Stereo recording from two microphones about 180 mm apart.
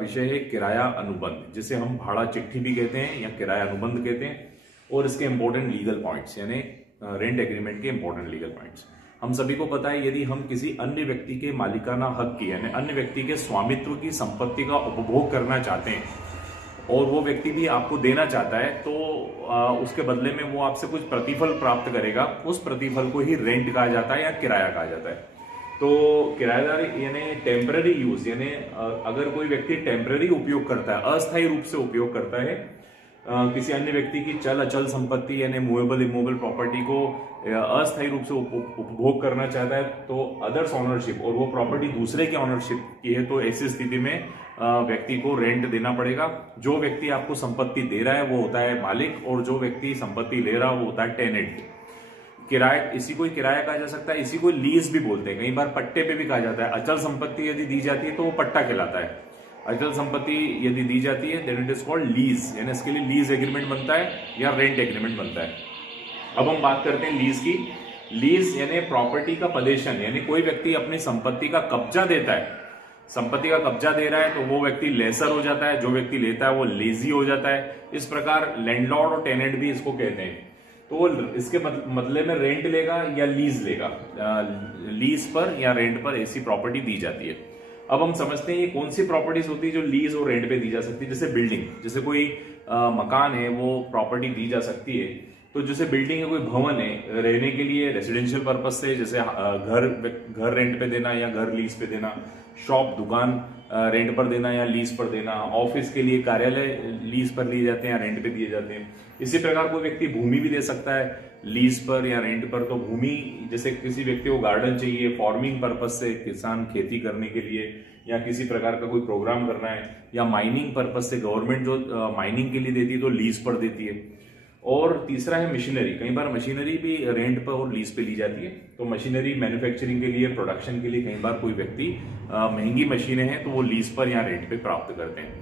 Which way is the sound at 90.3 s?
10° left (ahead or behind).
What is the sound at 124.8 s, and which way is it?
A man's voice, 5° left (ahead or behind).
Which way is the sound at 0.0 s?
15° left (ahead or behind).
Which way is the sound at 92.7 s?
15° left (ahead or behind).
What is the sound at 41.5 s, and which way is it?
A man's voice, 20° left (ahead or behind).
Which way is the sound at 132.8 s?
10° left (ahead or behind).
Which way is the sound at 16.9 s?
15° left (ahead or behind).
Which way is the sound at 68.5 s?
10° left (ahead or behind).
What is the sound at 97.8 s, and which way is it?
A man's voice, 20° left (ahead or behind).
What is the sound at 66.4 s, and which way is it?
A man's voice, 5° left (ahead or behind).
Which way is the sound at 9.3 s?
15° left (ahead or behind).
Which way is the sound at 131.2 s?
20° left (ahead or behind).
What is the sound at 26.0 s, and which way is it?
Speech, 5° left (ahead or behind).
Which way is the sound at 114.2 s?
15° left (ahead or behind).